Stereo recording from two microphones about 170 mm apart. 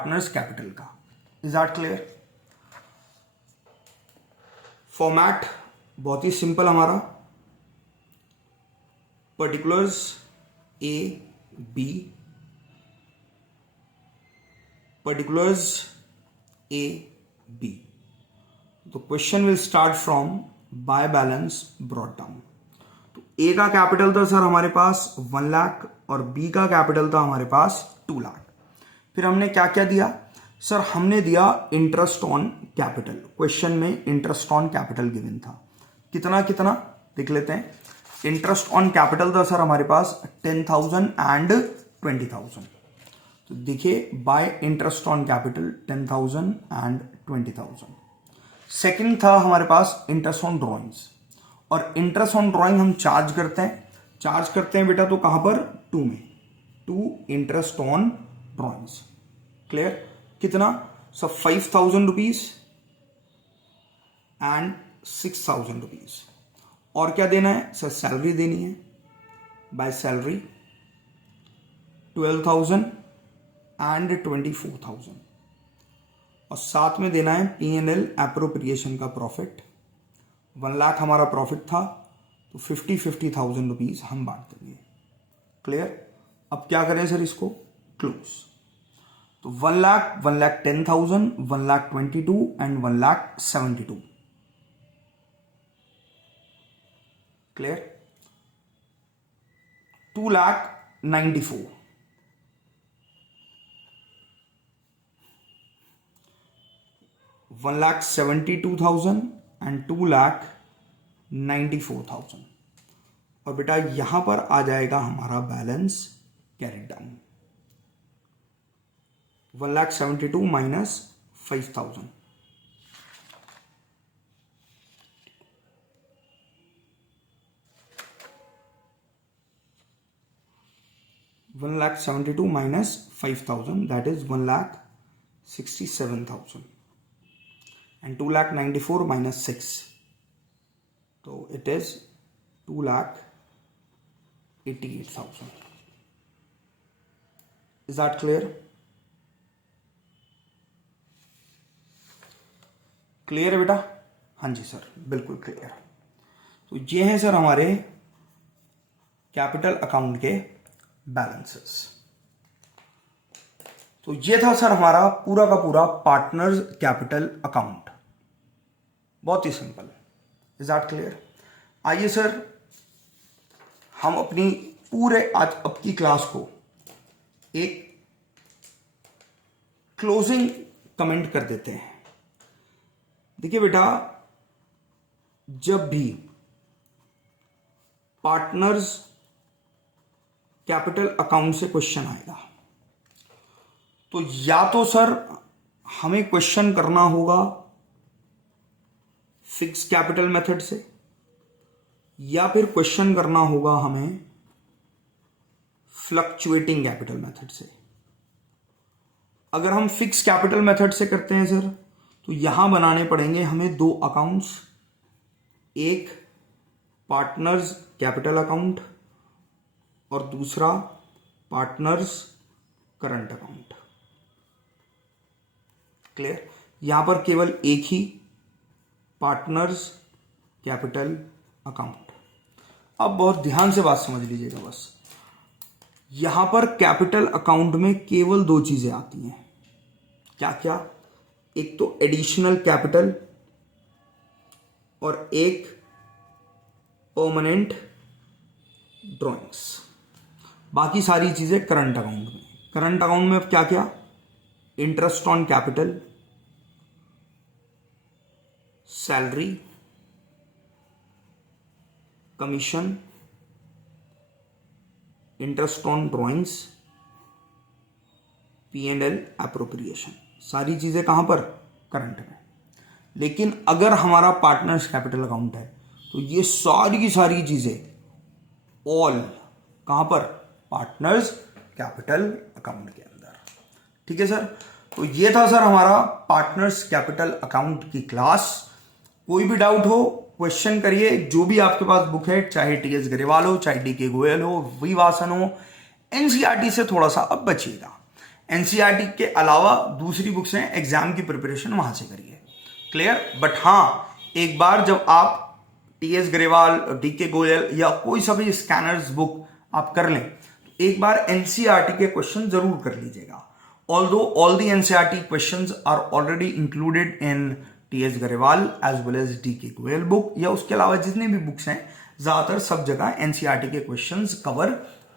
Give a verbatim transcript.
Partners capital का। Is that clear? Format बहुत ही simple हमारा, particulars A B, particulars A B. The question will start from by balance brought down. तो A का capital था sir हमारे पास one lakh और B का कैपिटल था हमारे पास टू लाख। फिर हमने क्या क्या दिया सर? हमने दिया इंटरेस्ट ऑन कैपिटल। क्वेश्चन में इंटरेस्ट ऑन कैपिटल गिवन था, कितना कितना देख लेते हैं। इंटरेस्ट ऑन कैपिटल था सर हमारे पास ten thousand and twenty thousand. तो देखिए bye interest on capital ten thousand and twenty thousand. Second था हमारे पास इंटरेस्ट ऑन ड्रॉइंग्स, और इंटरेस्ट ऑन ड्रॉइंग हम चार्ज करते हैं चार्ज करते हैं बेटा तो कहां पर? टू में, to interest on drawings. Clear? कितना sir? Five thousand rupees and six thousand rupees. और क्या देना है सर? सैलरी देनी है, by salary twelve thousand and twenty four thousand, और साथ में देना है पी एन एल एप्रोप्रिएशन का प्रॉफिट। वन लाख हमारा प्रॉफिट था तो फिफ्टी फिफ्टी थाउजेंड रुपीज हम बांट देंगे। क्लियर? अब क्या करें सर? इसको क्लोज। तो one lakh one lakh ten thousand one lakh twenty two and one lakh seventy two. Clear? To lakh ninety four, one lakh seventy two thousand and to lakh ninety four thousand. और बेटा यहां पर आ जाएगा हमारा balance carry down, one lakh seventy two minus five thousand. One lakh seventy two minus five thousand, that is one lakh sixty seven thousand, and two lakh ninety-four minus six, so it is two lakh eighty-eight thousand. Is that clear? Clear है बेटा? हाँ जी sir, बिल्कुल clear. तो ये हैं sir हमारे capital account के balances. तो ये था सर हमारा पूरा का पूरा पार्टनर्स कैपिटल अकाउंट। बहुत ही सिंपल। Is that clear? आइए सर हम अपनी पूरे आज अब की क्लास को एक क्लोजिंग कमेंट कर देते हैं। देखिए बेटा, जब भी पार्टनर्स कैपिटल अकाउंट से क्वेश्चन आएगा तो या तो सर हमें क्वेश्चन करना होगा फिक्स कैपिटल मेथड से, या फिर क्वेश्चन करना होगा हमें फ्लक्चुएटिंग कैपिटल मेथड से। अगर हम फिक्स कैपिटल मेथड से करते हैं सर तो यहां बनाने पड़ेंगे हमें दो अकाउंट्स, एक पार्टनर्स कैपिटल अकाउंट और दूसरा पार्टनर्स करंट अकाउंट। क्लियर? यहां पर केवल एक ही पार्टनर्स कैपिटल अकाउंट। अब बहुत ध्यान से बात समझ लीजिएगा बस, यहां पर कैपिटल अकाउंट में केवल दो चीजें आती हैं। क्या क्या? एक तो एडिशनल कैपिटल और एक परमानेंट ड्रॉइंग्स। बाकी सारी चीजें करंट अकाउंट में। करंट अकाउंट में अब क्या क्या? Interest on capital, salary, commission, interest on drawings, P and L appropriation, सारी चीजें कहां पर? करंट में। लेकिन अगर हमारा पार्टनर्स कैपिटल अकाउंट है तो ये सारी की सारी चीजें ऑल कहां पर? पार्टनर्स कैपिटल अकाउंट के अंदर। ठीक है सर? तो ये था सर हमारा पार्टनर्स कैपिटल अकाउंट की क्लास। कोई भी डाउट हो क्वेश्चन करिए, जो भी आपके पास बुक है, चाहे टी एस गरेवाल हो, चाहे डी के गोयल हो, वी वासन हो। एनसीईआरटी से थोड़ा सा अब बचिएगा। एनसीईआरटी के अलावा दूसरी बुक्स हैं, एग्जाम की प्रिपरेशन वहां से करिए। क्लियर? बट हाँ, एक बार जब आप टी एस गरेवाल, डी के गोयल या कोई सा भी स्कैनर्स बुक आप कर लें तो एक बार एनसीईआरटी के क्वेश्चन जरूर कर लीजिएगा। Although all the NCERT questions are already included in T S Grewal as well as D के गोयल बुक, या उसके अलावा जितने भी बुक्स हैं ज्यादातर सब जगह एनसीईआरटी के क्वेश्चंस कवर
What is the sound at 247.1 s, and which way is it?
A man's voice, 30° right (ahead or behind).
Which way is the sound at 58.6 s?
35° right (ahead or behind).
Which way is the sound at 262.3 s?
30° right (ahead or behind).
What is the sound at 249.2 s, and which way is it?
A man's voice, 30° right (ahead or behind).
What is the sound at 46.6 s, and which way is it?
Speech, 30° right (ahead or behind).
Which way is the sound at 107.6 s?
40° right (ahead or behind).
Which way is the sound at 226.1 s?
30° right (ahead or behind).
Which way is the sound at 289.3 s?
25° right (ahead or behind).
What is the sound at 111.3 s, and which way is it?
Speech, 35° right (ahead or behind).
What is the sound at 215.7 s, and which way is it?
Speech, 35° right (ahead or behind).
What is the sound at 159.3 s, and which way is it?
Speech, 40° right (ahead or behind).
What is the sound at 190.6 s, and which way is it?
Speech, 35° right (ahead or behind).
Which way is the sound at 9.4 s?
35° right (ahead or behind).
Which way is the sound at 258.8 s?
35° right (ahead or behind).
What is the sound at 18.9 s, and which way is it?
Speech, 40° right (ahead or behind).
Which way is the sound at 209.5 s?
30° right (ahead or behind).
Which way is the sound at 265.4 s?
30° right (ahead or behind).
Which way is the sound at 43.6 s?
30° right (ahead or behind).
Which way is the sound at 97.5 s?
25° right (ahead or behind).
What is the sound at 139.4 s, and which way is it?
Speech, 35° right (ahead or behind).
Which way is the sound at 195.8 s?
40° right (ahead or behind).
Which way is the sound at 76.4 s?
35° right (ahead or behind).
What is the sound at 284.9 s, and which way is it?
Speech, 20° right (ahead or behind).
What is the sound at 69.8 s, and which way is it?
Speech, 40° right (ahead or behind).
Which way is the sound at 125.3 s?
30° right (ahead or behind).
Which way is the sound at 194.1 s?
35° right (ahead or behind).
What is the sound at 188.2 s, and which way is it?
Speech, 35° right (ahead or behind).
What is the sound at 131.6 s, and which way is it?
Speech, 40° right (ahead or behind).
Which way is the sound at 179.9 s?
25° right (ahead or behind).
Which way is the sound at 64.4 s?
35° right (ahead or behind).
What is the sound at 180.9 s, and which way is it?
Speech, 35° right (ahead or behind).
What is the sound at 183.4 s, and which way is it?
Speech, 35° right (ahead or behind).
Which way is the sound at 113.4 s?
40° right (ahead or behind).